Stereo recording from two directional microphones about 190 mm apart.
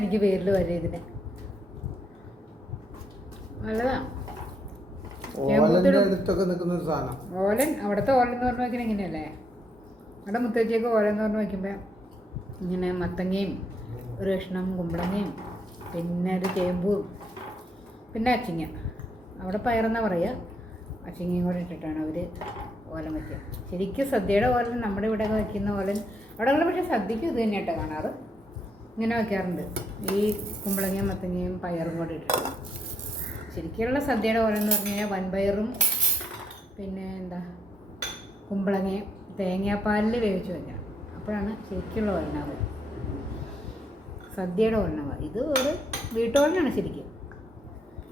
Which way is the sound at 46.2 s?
5° left (ahead or behind).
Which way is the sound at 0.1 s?
5° left (ahead or behind).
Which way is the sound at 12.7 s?
5° left (ahead or behind).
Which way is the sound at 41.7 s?
5° left (ahead or behind).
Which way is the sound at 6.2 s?
25° right (ahead or behind).